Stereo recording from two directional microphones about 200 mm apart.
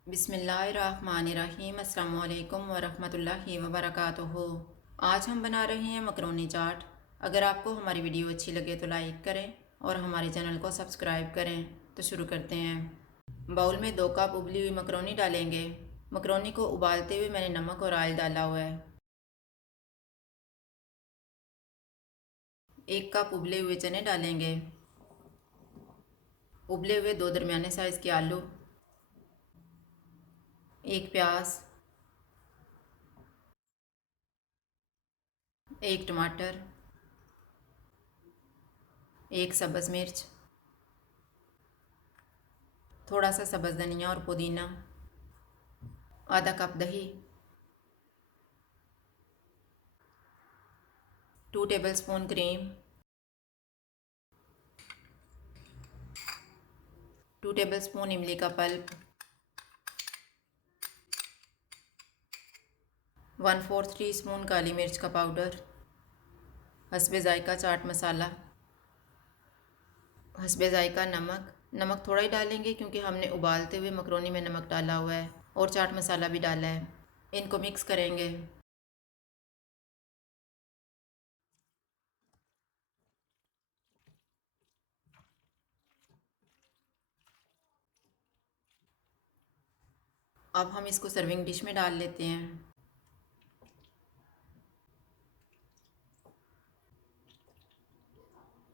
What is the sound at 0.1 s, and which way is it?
A woman's voice, 40° left (ahead or behind).